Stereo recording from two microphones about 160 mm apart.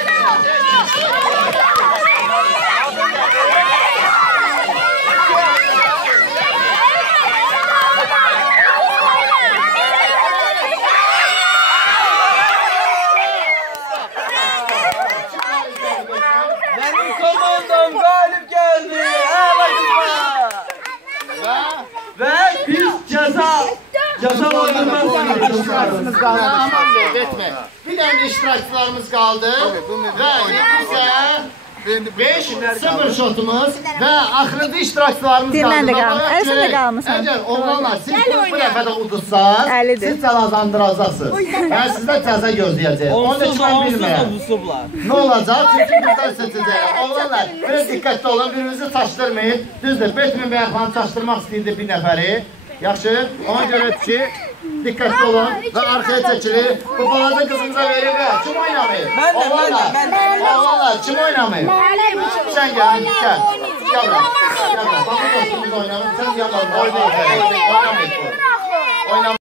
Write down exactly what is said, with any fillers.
Komandam galip geldi. Ve biz ceza ceza oynamasını iştirakçımız kaldı. Aman be, etme. Bir tane iştirakçılarımız kaldı. Ve ise beş sıfır şotumuz ve ahırıncı iştirakçılarımız kaldı. Dinlendi kaldı. Əlisində qalmışsın. Əgər oğlanlar siz bu dəfədə udursanız, siz cəzalandıracaqsınız. Ben sizden cəza gözləyəcəyim. Onun için ben bilməyəm. Ne olacaq? Çünkü bizden seçəcəyim. Oğlanlar, biraz dikkatli olun, birbirinizi taşdırmayın. Düzdür, Batman bəyəxanı taşdırmaq istəyirdi bir nəfəri. Yaxşı, ona göre ki, dikkatli olun ve arkaya çekilir. Bu balaca kızımıza verir ve kim oynamayın? Ben de, ben de, ben de. Oğlanlar, kim oynamayın? Sen gel, gel. Gel bırak, gel bırak. Bakın dostumuz oynamayın, sen gel bırak. Oynamayın, oynamayın.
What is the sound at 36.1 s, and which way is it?
A woman's voice, 15° right (ahead or behind).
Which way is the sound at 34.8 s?
5° right (ahead or behind).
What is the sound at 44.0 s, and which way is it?
A man's voice, centre (ahead or behind).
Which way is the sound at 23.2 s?
5° right (ahead or behind).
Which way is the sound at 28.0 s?
35° right (ahead or behind).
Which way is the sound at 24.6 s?
25° right (ahead or behind).